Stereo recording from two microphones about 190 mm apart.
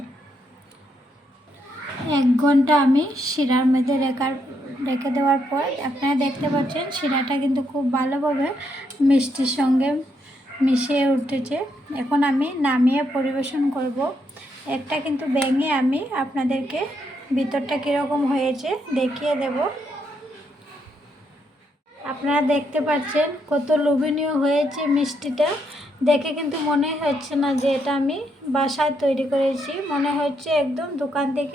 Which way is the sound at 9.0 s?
5° right (ahead or behind).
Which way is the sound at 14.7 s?
5° right (ahead or behind).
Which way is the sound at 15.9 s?
5° right (ahead or behind).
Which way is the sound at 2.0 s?
20° right (ahead or behind).